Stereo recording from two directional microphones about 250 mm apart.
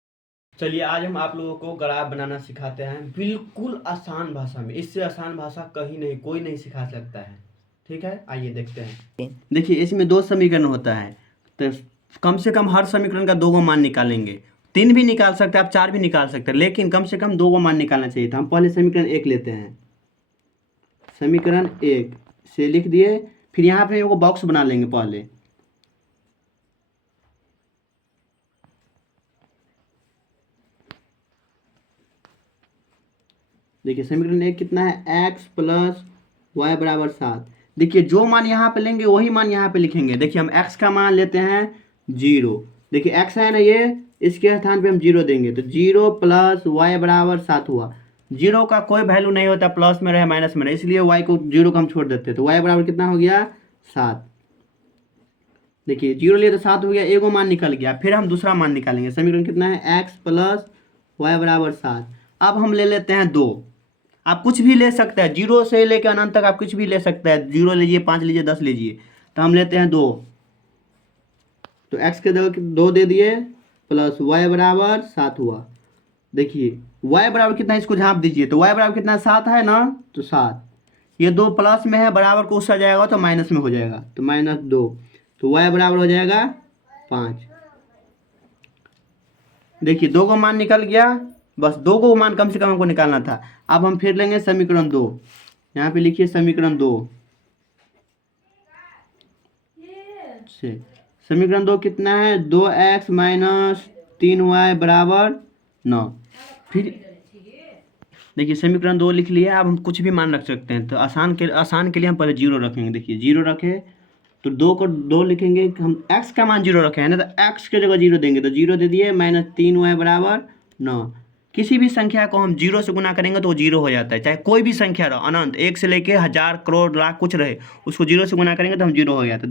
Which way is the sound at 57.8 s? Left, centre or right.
Left.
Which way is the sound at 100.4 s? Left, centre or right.
Left.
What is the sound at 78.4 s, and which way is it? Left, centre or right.
Speech, left.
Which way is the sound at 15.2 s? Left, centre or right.
Left.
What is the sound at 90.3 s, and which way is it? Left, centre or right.
Speech, left.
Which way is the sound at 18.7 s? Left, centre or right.
Left.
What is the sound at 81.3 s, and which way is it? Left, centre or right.
Speech, left.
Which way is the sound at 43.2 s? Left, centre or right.
Left.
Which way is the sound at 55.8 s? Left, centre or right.
Left.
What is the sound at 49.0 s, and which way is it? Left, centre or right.
Speech, left.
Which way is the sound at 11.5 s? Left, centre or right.
Left.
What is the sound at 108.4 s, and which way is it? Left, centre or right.
Speech, left.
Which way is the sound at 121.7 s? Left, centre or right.
Left.